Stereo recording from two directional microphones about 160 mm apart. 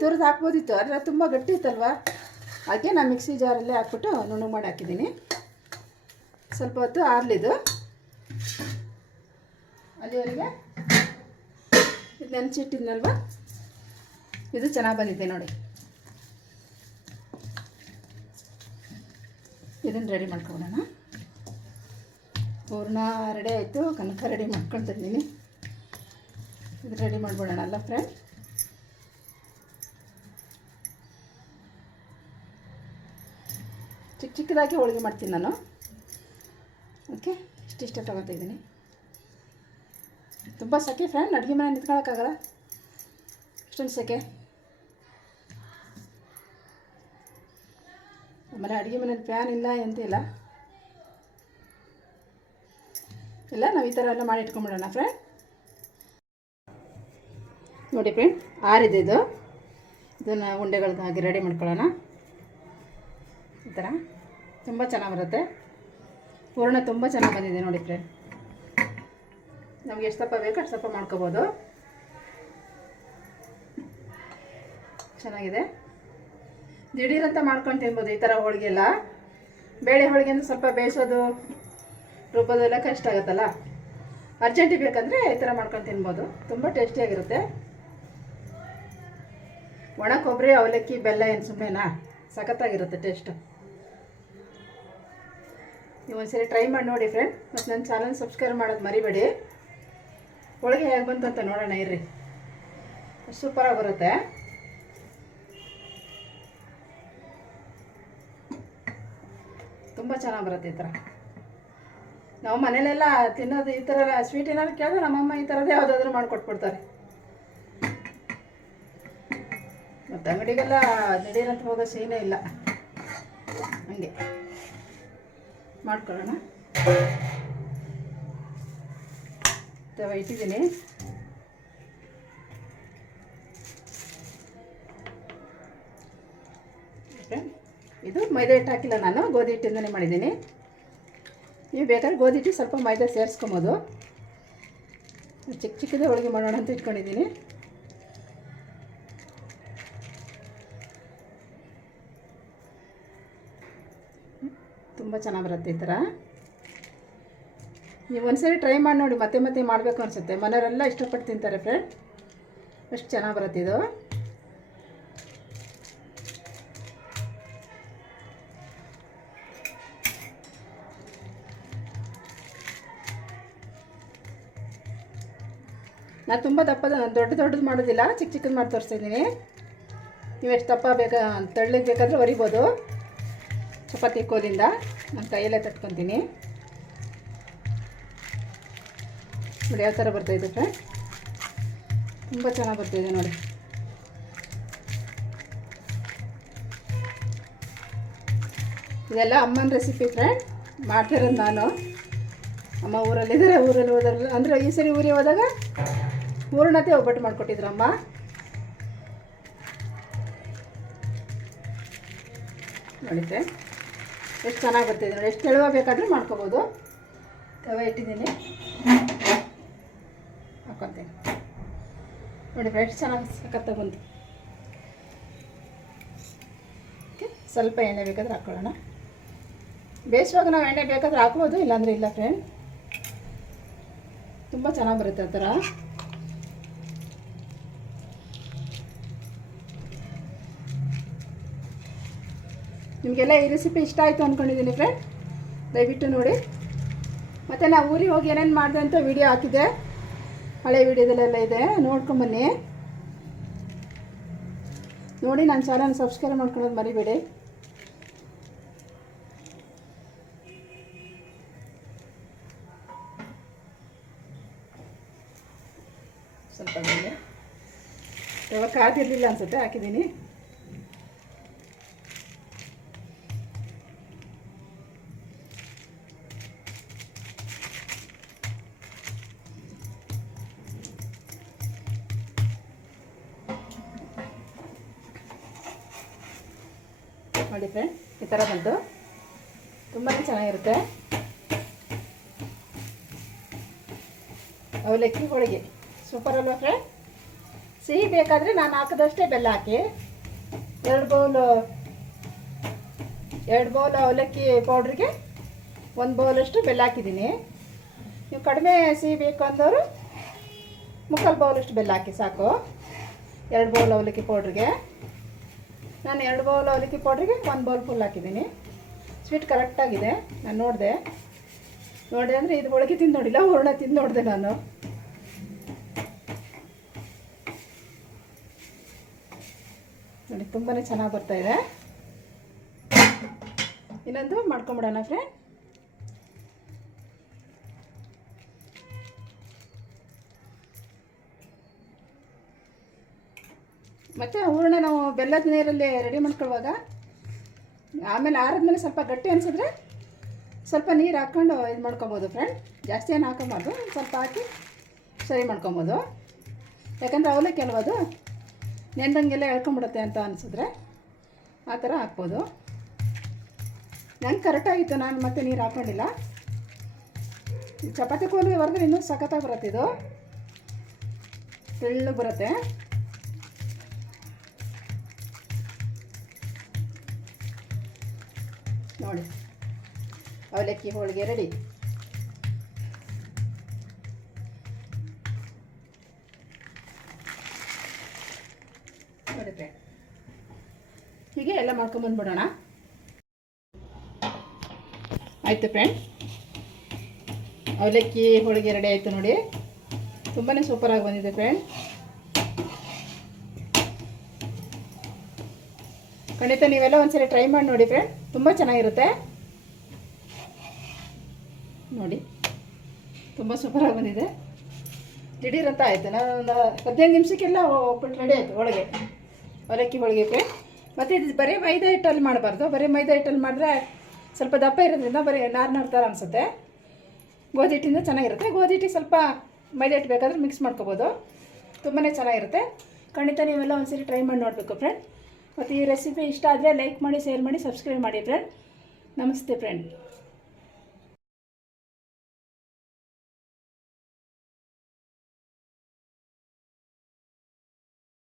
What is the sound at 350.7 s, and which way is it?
A woman's voice, 20° right (ahead or behind).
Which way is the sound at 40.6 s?
10° left (ahead or behind).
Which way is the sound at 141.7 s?
30° right (ahead or behind).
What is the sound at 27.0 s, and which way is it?
Speech, 20° right (ahead or behind).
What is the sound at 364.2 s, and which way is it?
Speech, 15° right (ahead or behind).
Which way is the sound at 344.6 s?
10° right (ahead or behind).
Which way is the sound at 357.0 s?
15° right (ahead or behind).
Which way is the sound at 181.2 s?
30° right (ahead or behind).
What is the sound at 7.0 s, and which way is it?
A woman's voice, 30° right (ahead or behind).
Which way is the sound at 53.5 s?
25° left (ahead or behind).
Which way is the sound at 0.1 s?
25° right (ahead or behind).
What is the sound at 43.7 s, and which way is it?
Speech, 15° right (ahead or behind).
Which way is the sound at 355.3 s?
15° right (ahead or behind).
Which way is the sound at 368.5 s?
20° right (ahead or behind).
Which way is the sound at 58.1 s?
25° right (ahead or behind).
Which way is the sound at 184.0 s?
35° right (ahead or behind).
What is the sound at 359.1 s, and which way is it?
Speech, 15° right (ahead or behind).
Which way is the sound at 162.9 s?
25° right (ahead or behind).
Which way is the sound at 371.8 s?
15° right (ahead or behind).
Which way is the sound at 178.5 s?
30° right (ahead or behind).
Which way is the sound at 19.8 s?
25° right (ahead or behind).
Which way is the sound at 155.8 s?
20° right (ahead or behind).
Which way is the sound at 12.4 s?
5° left (ahead or behind).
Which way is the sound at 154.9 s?
20° right (ahead or behind).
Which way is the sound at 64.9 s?
15° right (ahead or behind).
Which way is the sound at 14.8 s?
10° right (ahead or behind).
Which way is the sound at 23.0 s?
10° left (ahead or behind).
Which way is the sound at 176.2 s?
35° right (ahead or behind).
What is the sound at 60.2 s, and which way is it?
A woman's voice, 30° right (ahead or behind).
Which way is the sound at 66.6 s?
15° right (ahead or behind).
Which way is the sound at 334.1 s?
30° right (ahead or behind).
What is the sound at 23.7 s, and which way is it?
A woman's voice, 25° right (ahead or behind).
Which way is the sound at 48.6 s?
20° left (ahead or behind).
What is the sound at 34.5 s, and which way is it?
Speech, 20° left (ahead or behind).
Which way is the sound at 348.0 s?
20° right (ahead or behind).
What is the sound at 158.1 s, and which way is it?
A woman's voice, 25° right (ahead or behind).